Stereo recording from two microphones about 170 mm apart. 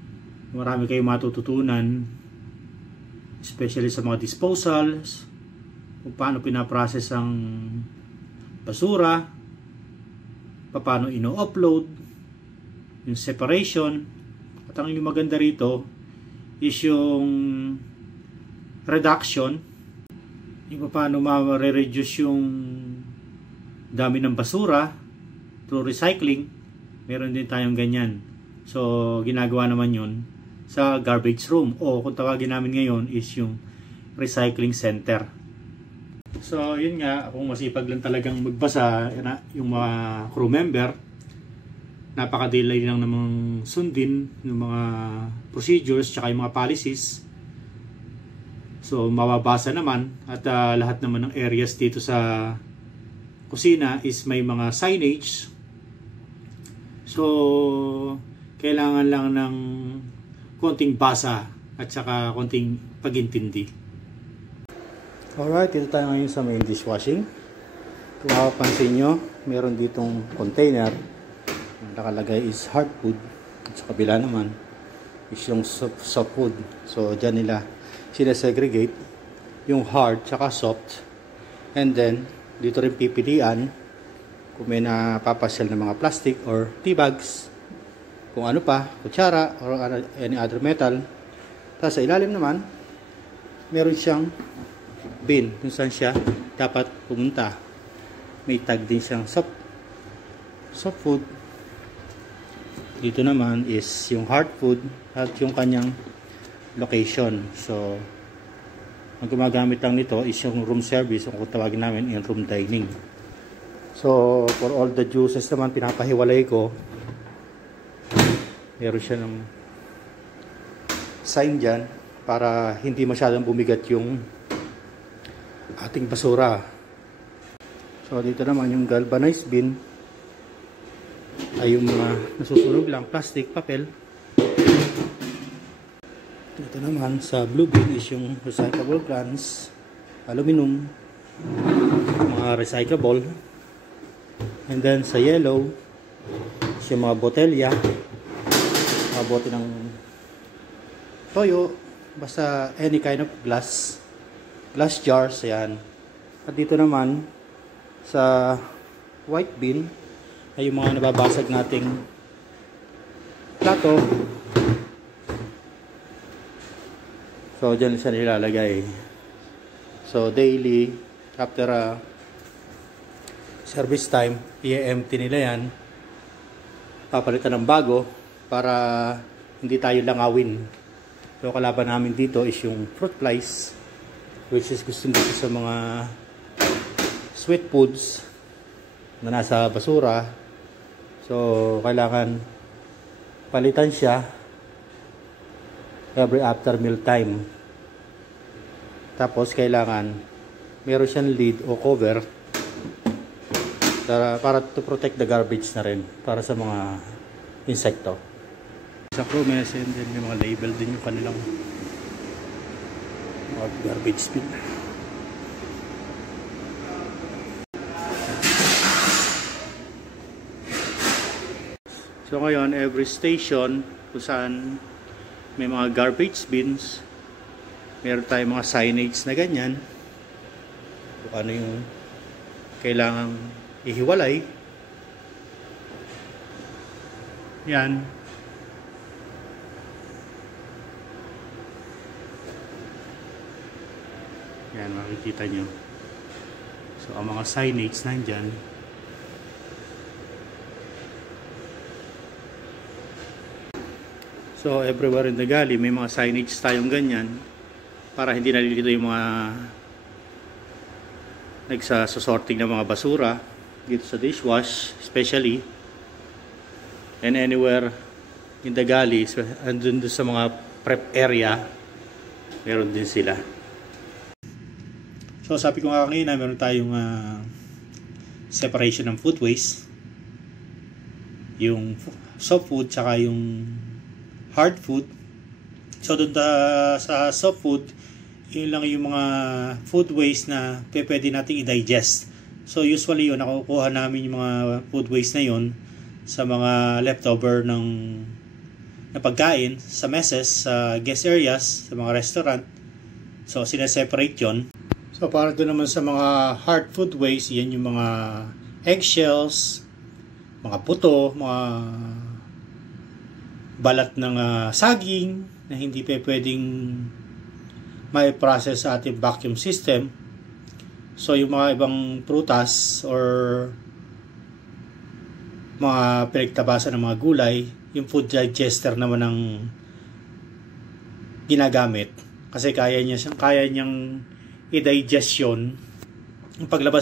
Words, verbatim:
Marami kayong matututunan, especially sa mga disposals, kung paano pinaprocess ang basura, paano ino-upload, yung separation. At ang yung maganda rito is yung reduction, yung paano ma-reduce yung dami ng basura through recycling. Meron din tayong ganyan. So ginagawa naman yun sa garbage room, o kung tawagin namin ngayon is yung recycling center. So yun nga, kung masipag lang talagang magbasa yung mga crew member, napakadilay lang namang sundin yung mga procedures tsaka yung mga policies. So mababasa naman, at uh, lahat naman ng areas dito sa kusina is may mga signage. So kailangan lang ng konting basa at saka konting pag-intindi. Alright, dito tayo ngayon sa main dishwashing. Kung mapapansin nyo, meron ditong container. Ang nakalagay is hardwood. At sa kabila naman is yung softwood. So dyan nila sinasegregate yung hard tsaka soft. And then dito rin pipilian kung may napapasyal na mga plastic or tea bags, kung ano pa, kutsara or any other metal. Tapos sa ilalim naman meron siyang bin kung saan siya dapat pumunta. May tag din siyang soft soft food. Dito naman is yung hard food at yung kanyang location. So ang gumagamit lang nito is yung room service, kung tawagin namin yung room dining. So for all the juices naman pinapahiwalay ko. Meron siya ng sign dyan para hindi masyadong bumigat yung ating basura. So dito naman yung galvanized bin ay yung mga nasusunog lang, plastic, papel. Dito naman sa blue bin is yung recyclable cans, aluminum, mga recyclable. And then sa yellow is yung mga botelya, mga bote ng toyo, basta any kind of glass, glass jars, yan. At dito naman sa white bin ay yung mga nababasag nating plato. So dyan siya nilalagay. So daily, after uh, service time, i-empty nila yan, papalitan ng bago para hindi tayo langawin. So kalaban namin dito is yung fruit flies, which is gusto dito sa mga sweet foods na nasa basura. So kailangan palitan siya every after meal time. Tapos kailangan meron siyang lid o cover para, para to protect the garbage na rin para sa mga insekto. Sa crew message din may mga label din yung kanilang mga garbage bin. So ngayon every station kung saan may mga garbage bins, meron tayong mga signage na ganyan kung ano yung kailangang ihiwalay. Yan. Yan, makikita nyo. So ang mga signage nandyan. So everywhere in the galley may mga signage tayong ganyan para hindi nalilito yung mga nagsasorting ng mga basura dito sa dishwash especially, and anywhere in the galley, andun doon sa mga prep area meron din sila. So sabi ko nga kanina meron tayong uh, separation ng food waste, yung soft food tsaka yung hard food. So doon uh, sa soft food, yun lang yung mga food waste na pwede natin i-digest. So usually yun, nakukuha namin yung mga food waste na yun sa mga leftover ng na pagkain sa messes, sa uh, guest areas, sa mga restaurant. So sineseparate yun. So para doon naman sa mga hard food waste, yan yung mga eggshells, mga buto, mga balat ng uh, saging na hindi pa pwedeng may process sa ating vacuum system. So yung mga ibang prutas or mga pinagtabasan ng mga gulay, yung food digester naman ang ginagamit kasi kaya niya kaya niyang i-digest yun. Paglabas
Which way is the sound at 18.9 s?
5° left (ahead or behind).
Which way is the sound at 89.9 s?
Centre (ahead or behind).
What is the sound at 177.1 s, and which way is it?
A man's voice, 5° left (ahead or behind).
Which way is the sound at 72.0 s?
10° right (ahead or behind).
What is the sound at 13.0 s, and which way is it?
Speech, 5° left (ahead or behind).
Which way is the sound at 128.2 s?
10° left (ahead or behind).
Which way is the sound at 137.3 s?
25° left (ahead or behind).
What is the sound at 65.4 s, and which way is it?
Speech, 15° left (ahead or behind).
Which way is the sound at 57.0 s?
10° left (ahead or behind).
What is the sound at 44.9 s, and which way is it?
Speech, 10° left (ahead or behind).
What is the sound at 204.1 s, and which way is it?
Speech, 5° left (ahead or behind).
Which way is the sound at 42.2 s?
10° left (ahead or behind).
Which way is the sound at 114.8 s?
10° left (ahead or behind).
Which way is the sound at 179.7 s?
10° left (ahead or behind).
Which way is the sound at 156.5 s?
15° left (ahead or behind).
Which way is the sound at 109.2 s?
15° left (ahead or behind).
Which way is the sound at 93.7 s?
20° left (ahead or behind).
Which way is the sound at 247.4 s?
10° right (ahead or behind).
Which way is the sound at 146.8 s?
20° left (ahead or behind).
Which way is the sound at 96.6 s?
35° left (ahead or behind).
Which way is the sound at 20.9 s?
5° left (ahead or behind).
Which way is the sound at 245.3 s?
10° right (ahead or behind).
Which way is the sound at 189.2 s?
10° left (ahead or behind).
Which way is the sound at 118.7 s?
10° left (ahead or behind).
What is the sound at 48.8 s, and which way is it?
Speech, 10° left (ahead or behind).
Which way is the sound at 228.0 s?
5° left (ahead or behind).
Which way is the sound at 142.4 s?
20° left (ahead or behind).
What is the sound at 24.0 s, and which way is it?
Speech, 5° left (ahead or behind).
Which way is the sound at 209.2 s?
10° left (ahead or behind).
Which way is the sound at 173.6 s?
5° left (ahead or behind).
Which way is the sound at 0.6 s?
5° left (ahead or behind).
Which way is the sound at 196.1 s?
15° left (ahead or behind).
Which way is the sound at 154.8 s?
5° left (ahead or behind).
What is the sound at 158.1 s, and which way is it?
Speech, 25° left (ahead or behind).